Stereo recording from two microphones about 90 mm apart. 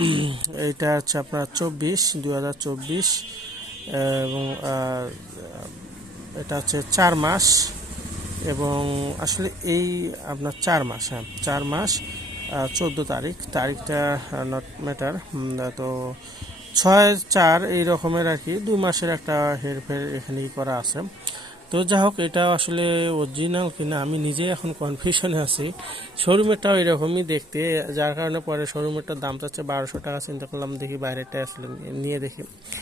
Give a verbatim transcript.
এটা হচ্ছে আপনার চব্বিশ দুই হাজার চব্বিশ এবং এটা হচ্ছে চার মাস এবং আসলে এই আপনার চার মাস হ্যাঁ চার মাস চোদ্দো তারিখ তারিখটা নট ম্যাটার। তো ছয় চার এই রকমের আর কি দুই মাসের একটা হেরফের এখানেই করা আছে। তো যা হোক এটা আসলে অরিজিনাল কিনা আমি নিজে এখন কনফিউশনে আছি। শোরুমেরটাও এরকমই দেখতে, যার কারণে পরে শোরুমেরটার দাম চাচ্ছে বারোশো টাকা, চিন্তা করলাম দেখি বাইরেরটা আসলে নিয়ে দেখি।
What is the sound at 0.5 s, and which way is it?
Speech, 40° right (ahead or behind).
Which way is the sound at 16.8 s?
45° right (ahead or behind).